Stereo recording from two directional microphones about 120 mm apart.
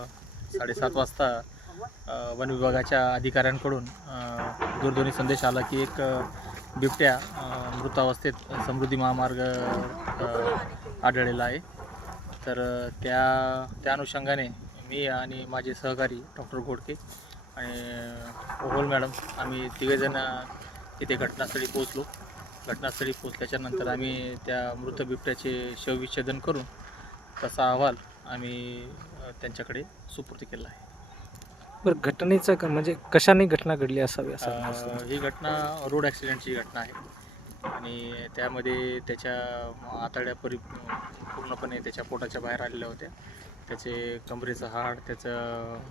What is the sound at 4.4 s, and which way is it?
Speech, 5° left (ahead or behind).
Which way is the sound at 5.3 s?
40° left (ahead or behind).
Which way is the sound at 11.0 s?
35° left (ahead or behind).